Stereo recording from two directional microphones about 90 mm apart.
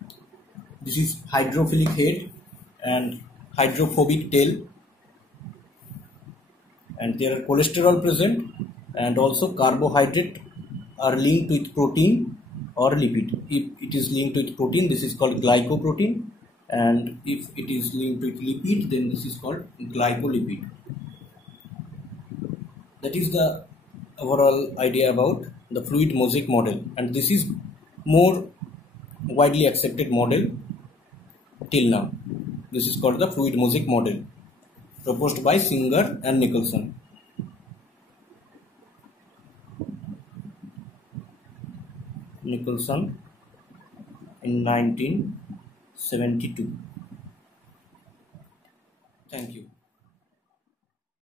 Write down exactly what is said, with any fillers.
This is hydrophilic head and hydrophobic tail, and there are cholesterol present, and also carbohydrate are linked with protein or lipid. If it is linked with protein, this is called glycoprotein, and if it is linked with lipid, then this is called glycolipid. That is the overall idea about the fluid mosaic model, and this is more widely accepted model till now. This is called the fluid mosaic model, proposed by Singer and Nicholson. Nicholson in nineteen seventy-two. Thank you.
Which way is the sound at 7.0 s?
80° left.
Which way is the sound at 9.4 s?
60° left (ahead or behind).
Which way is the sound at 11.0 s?
45° left (ahead or behind).